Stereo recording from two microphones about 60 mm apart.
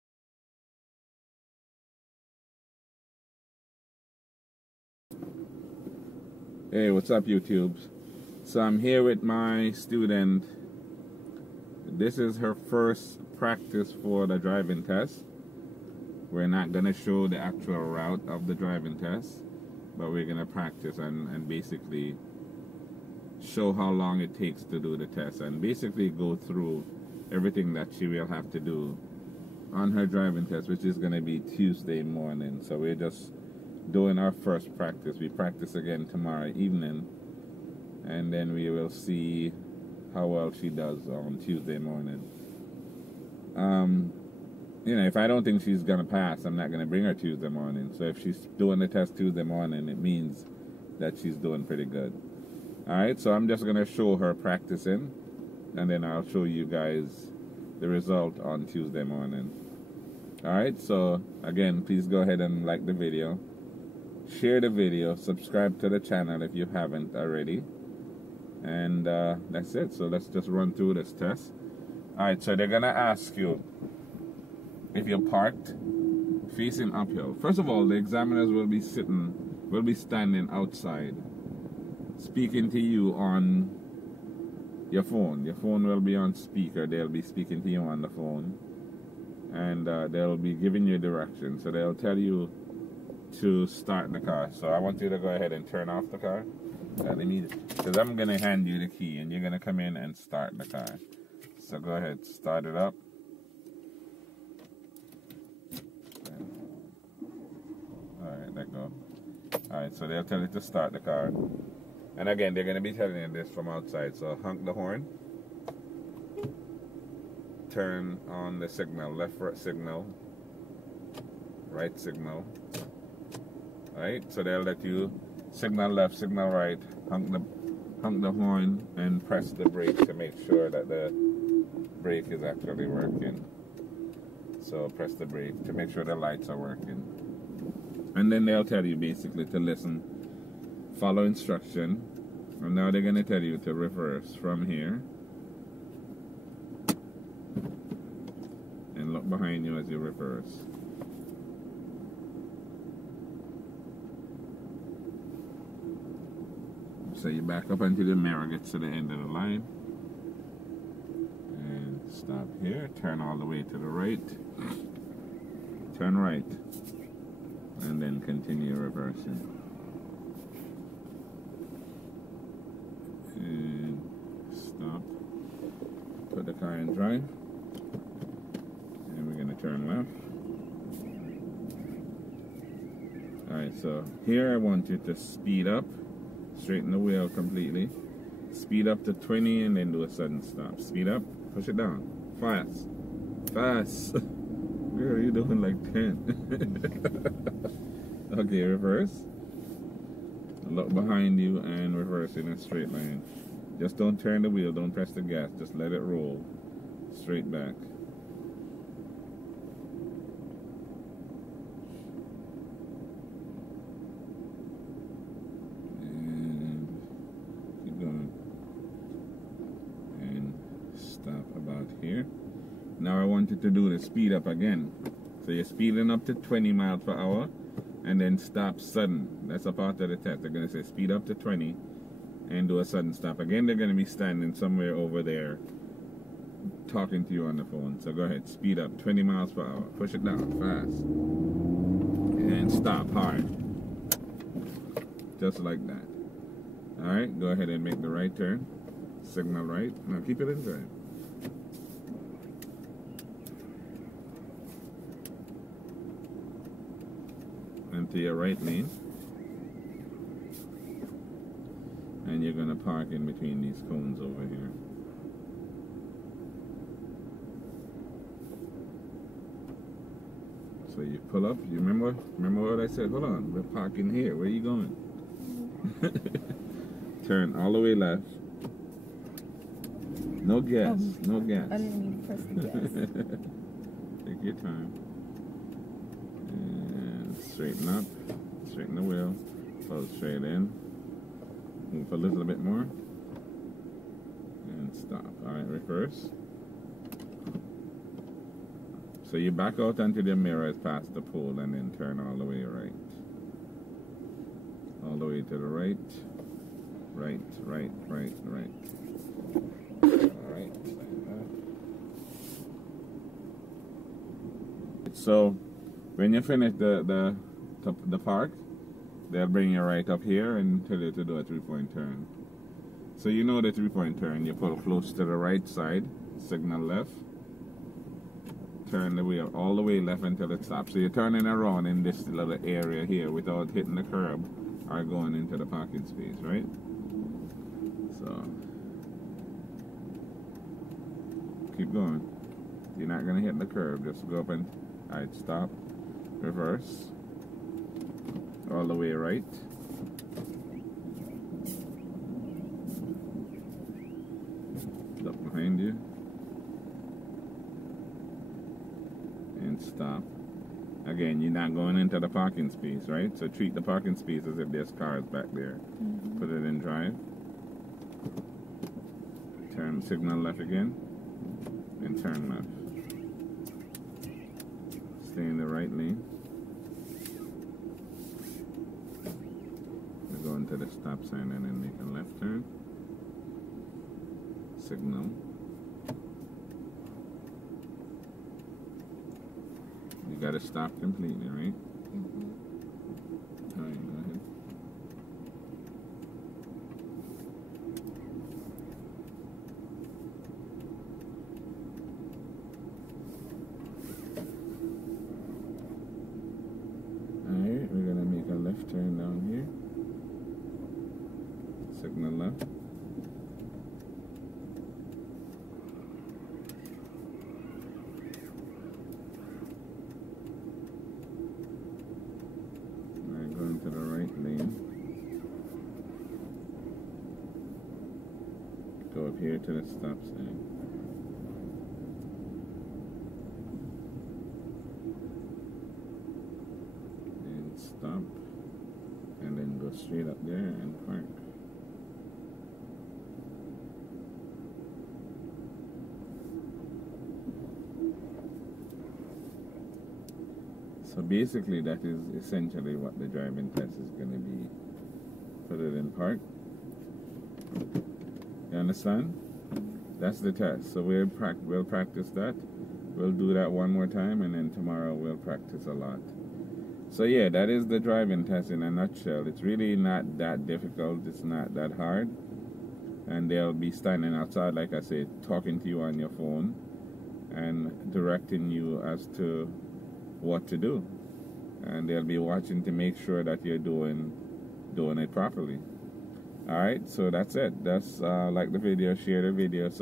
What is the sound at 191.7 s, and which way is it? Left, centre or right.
A man's voice, centre.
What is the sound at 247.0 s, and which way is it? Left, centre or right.
Speech, centre.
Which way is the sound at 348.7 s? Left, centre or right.
Left.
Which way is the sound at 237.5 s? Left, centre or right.
Centre.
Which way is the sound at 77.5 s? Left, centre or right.
Centre.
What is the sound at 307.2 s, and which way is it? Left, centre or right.
Speech, centre.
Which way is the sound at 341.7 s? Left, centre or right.
Left.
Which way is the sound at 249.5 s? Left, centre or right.
Centre.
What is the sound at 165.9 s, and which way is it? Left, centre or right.
Speech, centre.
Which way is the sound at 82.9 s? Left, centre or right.
Centre.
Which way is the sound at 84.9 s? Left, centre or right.
Left.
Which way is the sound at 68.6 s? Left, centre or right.
Centre.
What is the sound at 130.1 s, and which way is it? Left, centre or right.
Speech, left.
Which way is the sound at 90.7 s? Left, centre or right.
Left.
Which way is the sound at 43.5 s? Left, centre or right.
Centre.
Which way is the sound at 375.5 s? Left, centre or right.
Centre.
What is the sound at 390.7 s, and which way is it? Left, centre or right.
Speech, left.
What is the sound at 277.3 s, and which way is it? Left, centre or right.
Speech, centre.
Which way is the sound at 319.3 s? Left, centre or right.
Centre.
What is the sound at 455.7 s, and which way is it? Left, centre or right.
Speech, centre.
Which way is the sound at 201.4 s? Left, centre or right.
Centre.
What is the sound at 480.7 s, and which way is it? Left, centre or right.
Speech, centre.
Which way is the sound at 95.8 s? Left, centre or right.
Left.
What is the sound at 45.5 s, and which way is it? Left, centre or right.
Speech, centre.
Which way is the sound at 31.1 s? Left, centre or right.
Left.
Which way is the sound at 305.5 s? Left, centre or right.
Centre.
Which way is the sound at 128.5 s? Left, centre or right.
Centre.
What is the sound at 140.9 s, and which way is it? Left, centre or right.
Speech, centre.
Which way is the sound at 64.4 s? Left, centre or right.
Left.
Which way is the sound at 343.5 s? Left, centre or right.
Centre.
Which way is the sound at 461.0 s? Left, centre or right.
Centre.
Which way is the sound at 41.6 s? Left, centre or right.
Left.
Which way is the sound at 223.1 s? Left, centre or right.
Centre.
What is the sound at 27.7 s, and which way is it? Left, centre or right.
Speech, centre.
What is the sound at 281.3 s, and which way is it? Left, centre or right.
Speech, centre.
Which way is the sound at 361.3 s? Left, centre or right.
Left.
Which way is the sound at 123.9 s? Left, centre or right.
Centre.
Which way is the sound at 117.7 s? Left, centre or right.
Centre.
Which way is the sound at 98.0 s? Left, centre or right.
Left.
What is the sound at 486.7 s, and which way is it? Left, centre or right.
Speech, left.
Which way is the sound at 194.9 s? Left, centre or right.
Centre.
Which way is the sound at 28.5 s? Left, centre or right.
Centre.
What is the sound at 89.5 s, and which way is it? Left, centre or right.
Speech, centre.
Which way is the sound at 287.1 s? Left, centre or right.
Left.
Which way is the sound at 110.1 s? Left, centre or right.
Left.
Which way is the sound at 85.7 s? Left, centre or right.
Centre.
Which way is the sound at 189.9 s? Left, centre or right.
Centre.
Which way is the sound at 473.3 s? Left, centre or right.
Left.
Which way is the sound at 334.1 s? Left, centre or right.
Centre.